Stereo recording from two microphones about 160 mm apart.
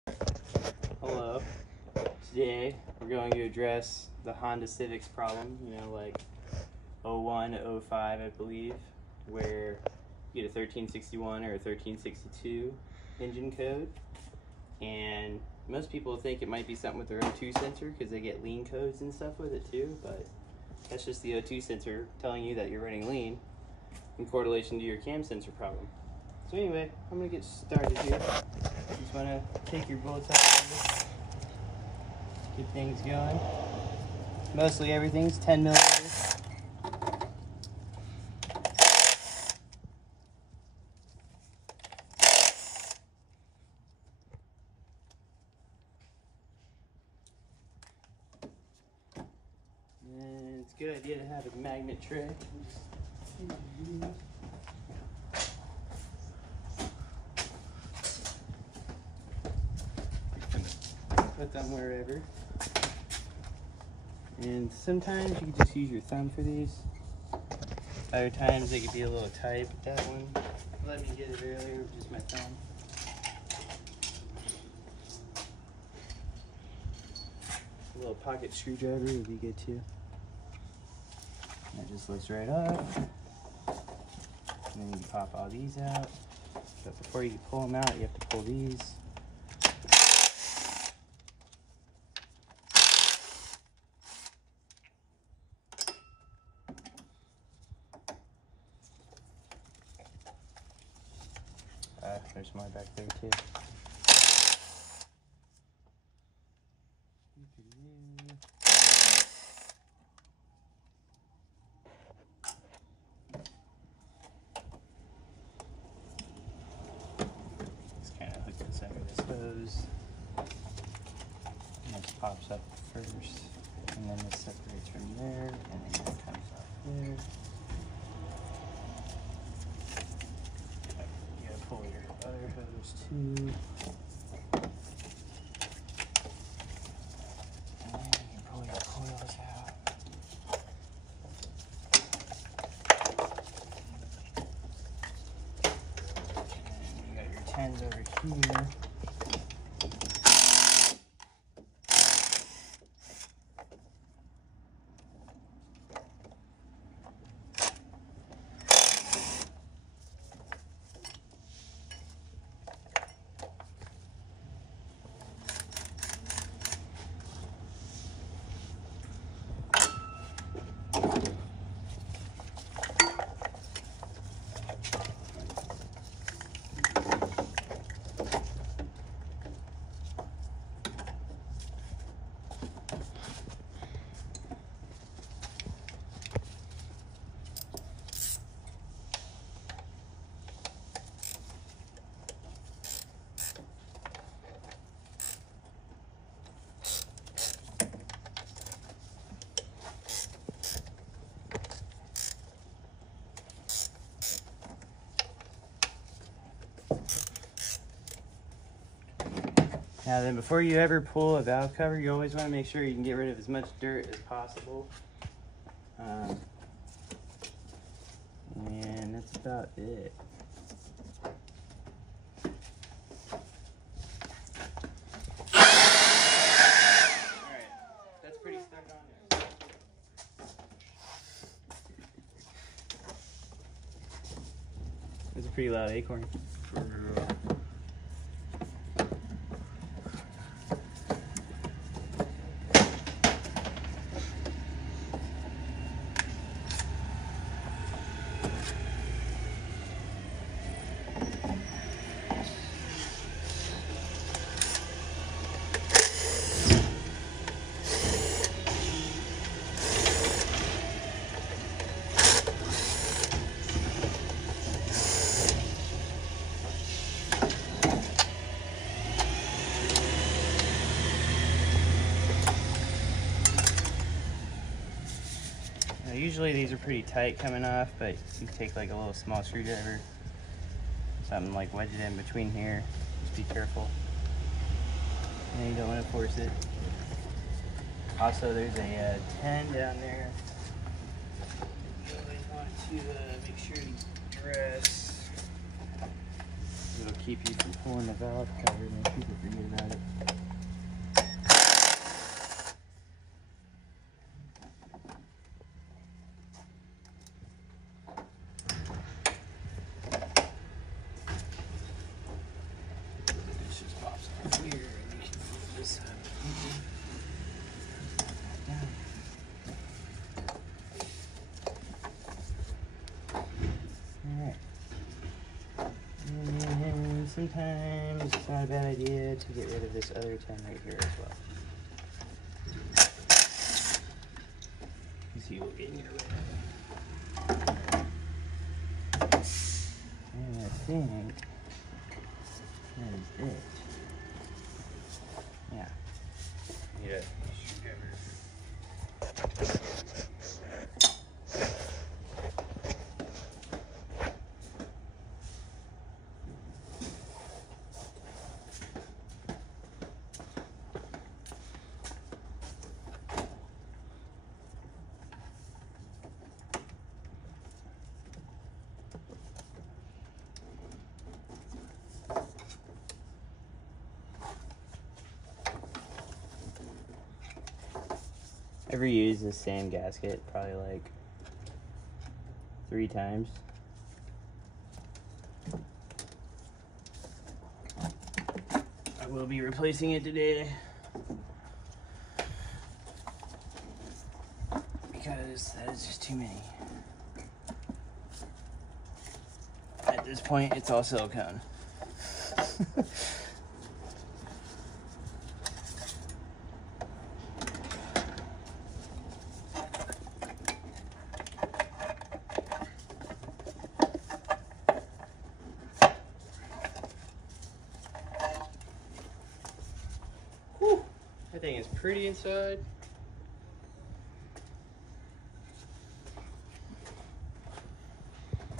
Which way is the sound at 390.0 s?
75° left (ahead or behind).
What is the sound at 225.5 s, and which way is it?
Drill, centre (ahead or behind).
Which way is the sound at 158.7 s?
5° right (ahead or behind).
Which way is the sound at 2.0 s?
5° right (ahead or behind).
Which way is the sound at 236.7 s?
Centre (ahead or behind).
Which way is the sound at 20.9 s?
5° right (ahead or behind).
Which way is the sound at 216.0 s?
5° right (ahead or behind).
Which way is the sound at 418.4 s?
5° right (ahead or behind).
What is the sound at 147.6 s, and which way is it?
Typing, centre (ahead or behind).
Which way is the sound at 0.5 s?
Centre (ahead or behind).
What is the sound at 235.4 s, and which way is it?
Speech, centre (ahead or behind).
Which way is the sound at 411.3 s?
5° right (ahead or behind).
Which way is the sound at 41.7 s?
Centre (ahead or behind).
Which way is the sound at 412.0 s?
Centre (ahead or behind).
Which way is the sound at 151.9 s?
5° right (ahead or behind).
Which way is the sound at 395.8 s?
Centre (ahead or behind).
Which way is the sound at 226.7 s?
15° left (ahead or behind).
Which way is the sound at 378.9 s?
Centre (ahead or behind).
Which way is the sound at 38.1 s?
5° right (ahead or behind).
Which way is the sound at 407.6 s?
5° right (ahead or behind).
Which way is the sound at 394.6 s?
5° right (ahead or behind).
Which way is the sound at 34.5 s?
5° right (ahead or behind).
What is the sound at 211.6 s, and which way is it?
Speech, 5° left (ahead or behind).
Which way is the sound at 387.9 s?
Centre (ahead or behind).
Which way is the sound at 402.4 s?
Centre (ahead or behind).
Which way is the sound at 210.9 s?
15° left (ahead or behind).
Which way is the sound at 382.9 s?
Centre (ahead or behind).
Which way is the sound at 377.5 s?
Centre (ahead or behind).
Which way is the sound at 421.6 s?
60° left (ahead or behind).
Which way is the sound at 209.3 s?
Centre (ahead or behind).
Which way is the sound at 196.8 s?
Centre (ahead or behind).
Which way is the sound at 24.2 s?
5° right (ahead or behind).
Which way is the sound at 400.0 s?
Centre (ahead or behind).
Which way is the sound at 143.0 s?
Centre (ahead or behind).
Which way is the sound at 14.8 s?
5° right (ahead or behind).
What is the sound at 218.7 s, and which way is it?
Speech, 5° right (ahead or behind).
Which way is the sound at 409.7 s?
5° right (ahead or behind).